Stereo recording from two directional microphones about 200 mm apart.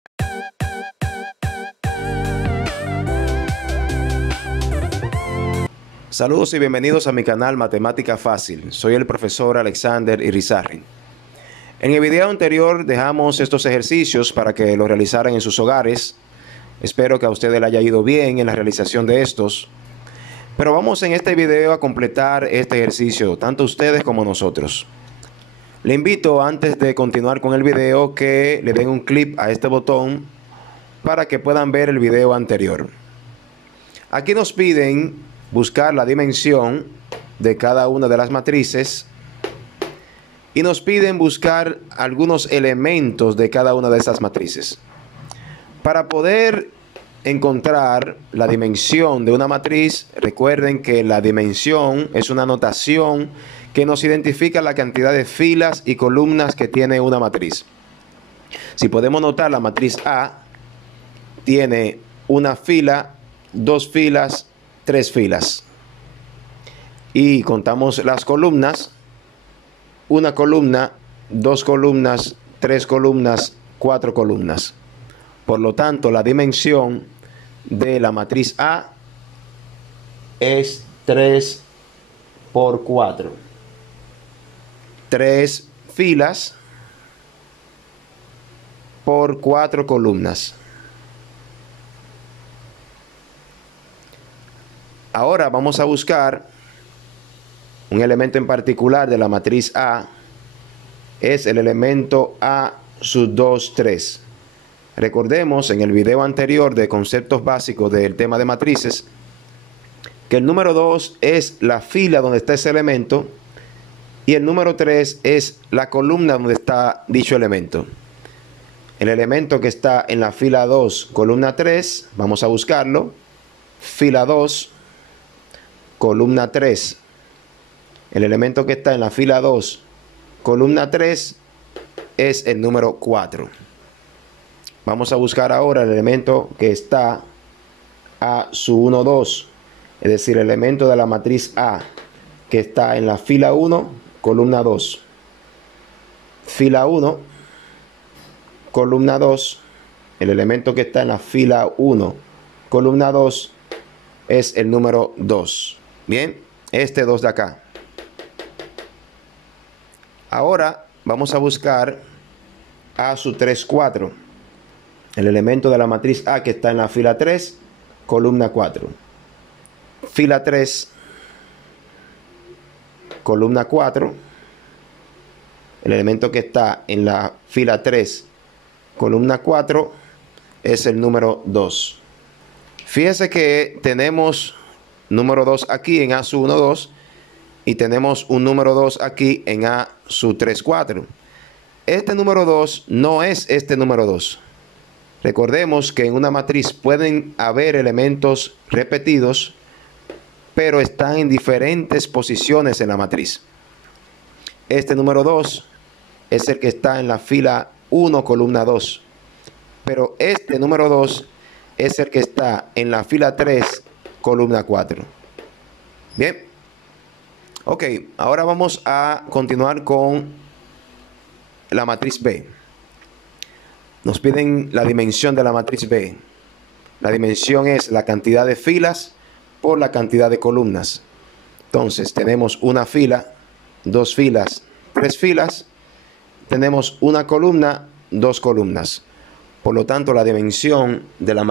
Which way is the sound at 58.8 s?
40° right (ahead or behind).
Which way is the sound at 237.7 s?
45° right (ahead or behind).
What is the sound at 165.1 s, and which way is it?
Speech, 40° right (ahead or behind).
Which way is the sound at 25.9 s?
40° right (ahead or behind).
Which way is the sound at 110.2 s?
45° right (ahead or behind).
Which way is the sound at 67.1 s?
55° right (ahead or behind).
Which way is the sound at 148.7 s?
35° right (ahead or behind).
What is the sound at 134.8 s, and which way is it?
Speech, 45° right (ahead or behind).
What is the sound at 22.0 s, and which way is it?
Speech, 45° right (ahead or behind).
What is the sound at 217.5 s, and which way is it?
Speech, 45° right (ahead or behind).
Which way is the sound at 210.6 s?
45° right (ahead or behind).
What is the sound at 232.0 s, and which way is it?
Speech, 55° right (ahead or behind).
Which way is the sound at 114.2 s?
40° right (ahead or behind).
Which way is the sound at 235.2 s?
35° right (ahead or behind).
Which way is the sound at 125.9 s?
35° right (ahead or behind).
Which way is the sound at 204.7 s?
45° right (ahead or behind).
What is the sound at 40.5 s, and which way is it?
Speech, 45° right (ahead or behind).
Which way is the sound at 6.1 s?
45° right (ahead or behind).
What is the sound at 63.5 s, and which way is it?
Speech, 50° right (ahead or behind).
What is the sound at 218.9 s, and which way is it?
Speech, 60° right (ahead or behind).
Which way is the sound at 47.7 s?
40° right (ahead or behind).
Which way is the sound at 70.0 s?
40° right (ahead or behind).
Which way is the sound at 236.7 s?
30° right (ahead or behind).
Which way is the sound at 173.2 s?
40° right (ahead or behind).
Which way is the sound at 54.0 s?
50° right (ahead or behind).